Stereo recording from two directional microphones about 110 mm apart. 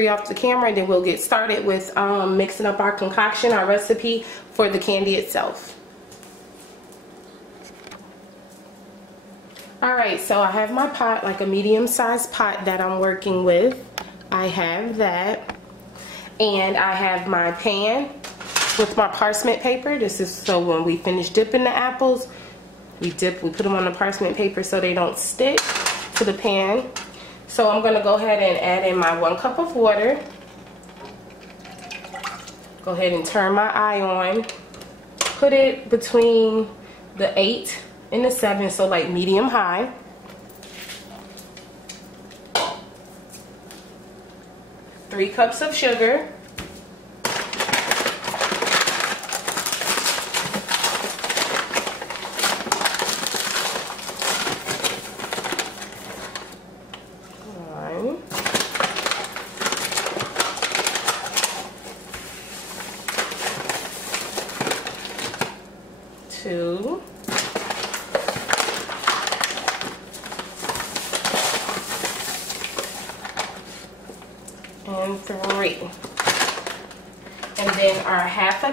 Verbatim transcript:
off the camera, and then we'll get started with um, mixing up our concoction, our recipe for the candy itself. Alright, so I have my pot, like a medium-sized pot that I'm working with. I have that. And I have my pan with my parchment paper. This is so when we finish dipping the apples, we dip, we put them on the parchment paper so they don't stick to the pan. So I'm going to go ahead and add in my one cup of water. Go ahead and turn my eye on. Put it between the eight and the seven, so like medium high. Three cups of sugar. One. Two. And three. And then our half a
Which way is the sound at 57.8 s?
20° left (ahead or behind).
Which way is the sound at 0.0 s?
25° left (ahead or behind).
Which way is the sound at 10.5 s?
35° left (ahead or behind).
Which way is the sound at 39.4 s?
25° left (ahead or behind).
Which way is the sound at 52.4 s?
15° left (ahead or behind).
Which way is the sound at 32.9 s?
20° left (ahead or behind).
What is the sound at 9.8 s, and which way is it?
A woman's voice, 55° left (ahead or behind).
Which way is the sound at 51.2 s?
15° left (ahead or behind).